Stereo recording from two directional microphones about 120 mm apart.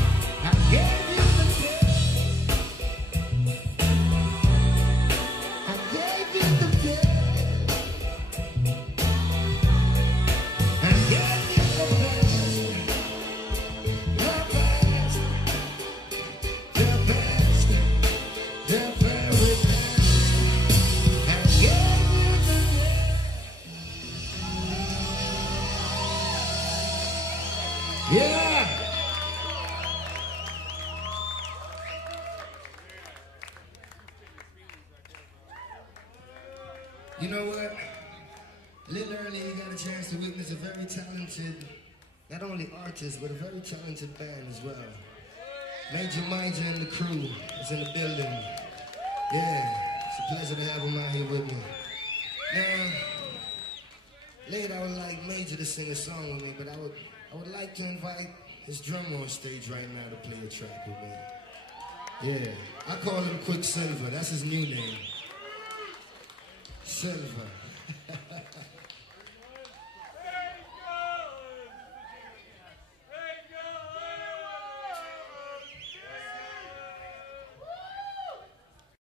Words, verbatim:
Yeah! You know what? A little earlier you got a chance to witness a very talented, not only artist, but a very talented band as well. Major Major and the crew is in the building. Yeah, it's a pleasure to have them out here with me. Now, later I would like Major to sing a song with me, but I would I would like to invite his drummer on stage right now to play a track with me. Yeah, I call him Quicksilver. That's his new name. Silver.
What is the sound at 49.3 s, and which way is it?
A man's voice, 35° right (ahead or behind).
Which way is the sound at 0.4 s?
25° right (ahead or behind).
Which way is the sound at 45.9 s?
35° right (ahead or behind).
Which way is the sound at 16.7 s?
30° right (ahead or behind).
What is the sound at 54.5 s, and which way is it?
A man's voice, 35° right (ahead or behind).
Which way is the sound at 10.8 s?
25° right (ahead or behind).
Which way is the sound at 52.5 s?
35° right (ahead or behind).